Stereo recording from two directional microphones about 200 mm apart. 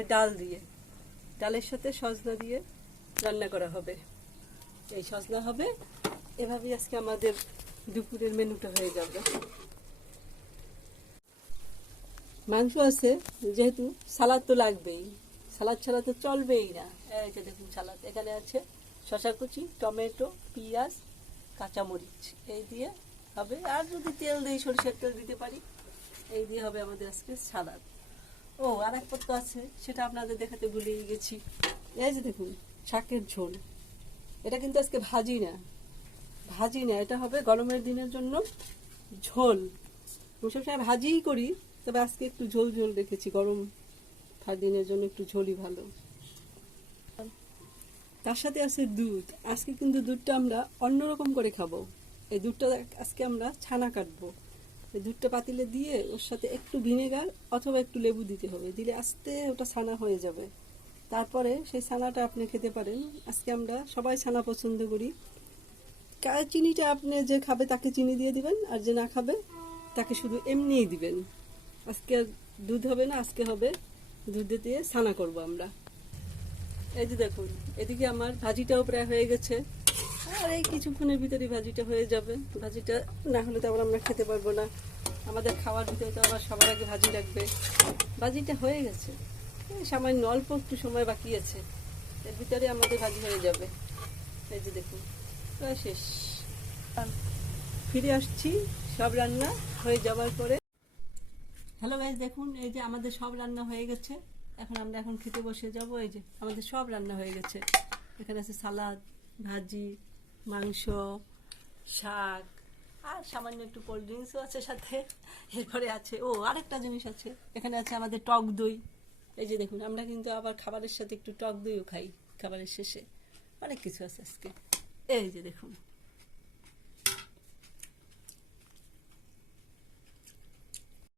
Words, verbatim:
ডাল দিয়ে, ডালের সাথে সজনা দিয়ে রান্না করা হবে। এই সজনা হবে, এভাবেই আজকে আমাদের দুপুরের মেনুটা হয়ে যাবে। মাংস আছে যেহেতু সালাদ তো লাগবেই, সালাদ ছাড়া তো চলবেই না। এই যে দেখুন সালাদ, এখানে আছে শসা কুচি, টমেটো, পেঁয়াজ, কাঁচামরিচ, এই দিয়ে হবে। আর যদি তেল দিই, সরিষার তেল দিতে পারি, এই দিয়ে হবে আমাদের আজকে সালাদ। ও আর এক পত্র আছে, সেটা আপনাদের দেখাতে ভুলে গেছি। এই যে দেখুন শাকের ঝোল, এটা কিন্তু আজকে ভাজি না, ভাজি না, এটা হবে গরমের দিনের জন্য ঝোল। আমি সবসময় ভাজিই করি, তবে আজকে একটু ঝোল ঝোল রেখেছি, গরম দিনের জন্য একটু ঝোলই ভালো। তার সাথে আছে দুধ। আজকে কিন্তু দুধটা আমরা অন্যরকম করে খাবো। এই দুধটা আজকে আমরা ছানা কাটবো। এই দুধটা পাতিলে দিয়ে ওর সাথে একটু ভিনেগার অথবা একটু লেবু দিতে হবে, দিলে আস্তে ওটা ছানা হয়ে যাবে। তারপরে সেই ছানাটা আপনি খেতে পারেন। আজকে আমরা সবাই ছানা পছন্দ করি। চিনিটা আপনি যে খাবে তাকে চিনি দিয়ে দিবেন, আর যে না খাবে তাকে শুধু এমনিই দিবেন। আজকে দুধ হবে না, আজকে হবে দুধে দিয়ে ছানা করব আমরা। এই যে দেখুন, এদিকে আমার ভাজিটাও প্রায় হয়ে গেছে, আর এই কিছুক্ষণের ভিতরেই ভাজিটা হয়ে যাবে। ভাজিটা না হলে তো আবার আমরা খেতে পারবো না, আমাদের খাওয়ার ভিতরে তো আবার সবার আগে ভাজি লাগবে। ভাজিটা হয়ে গেছে, সামান্য অল্প একটু সময় বাকি আছে, এর ভিতরে আমাদের ভাজি হয়ে যাবে। এই যে দেখুন প্রায় শেষ। ফিরে আসছি সব রান্না হয়ে যাওয়ার পরে। হ্যালো গাইস, দেখুন এই যে আমাদের সব রান্না হয়ে গেছে। এখন আমরা এখন খেতে বসে যাব। এই যে আমাদের সব রান্না হয়ে গেছে। এখানে আছে সালাদ, ভাজি, মাংস, শাক, আর সামান্য একটু কোল্ড ড্রিঙ্কসও আছে সাথে। এরপরে আছে ও আরেকটা জিনিস আছে, এখানে আছে আমাদের টক দই। এই যে দেখুন, আমরা কিন্তু আবার খাবারের সাথে একটু টক দইও খাই খাবারের শেষে। অনেক কিছু আছে আজকে। এই যে দেখুন,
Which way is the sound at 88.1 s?
Centre (ahead or behind).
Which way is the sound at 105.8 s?
35° right (ahead or behind).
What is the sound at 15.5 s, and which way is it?
A woman's voice, 20° right (ahead or behind).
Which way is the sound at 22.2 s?
Centre (ahead or behind).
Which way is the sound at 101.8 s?
25° right (ahead or behind).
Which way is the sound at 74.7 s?
30° right (ahead or behind).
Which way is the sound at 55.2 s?
35° right (ahead or behind).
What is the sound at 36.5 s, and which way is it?
Speech, 15° right (ahead or behind).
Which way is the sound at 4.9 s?
20° right (ahead or behind).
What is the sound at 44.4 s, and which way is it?
Speech, 20° right (ahead or behind).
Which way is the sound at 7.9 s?
10° left (ahead or behind).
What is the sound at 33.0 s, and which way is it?
A woman's voice, 40° right (ahead or behind).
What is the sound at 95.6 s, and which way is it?
Speech, 5° right (ahead or behind).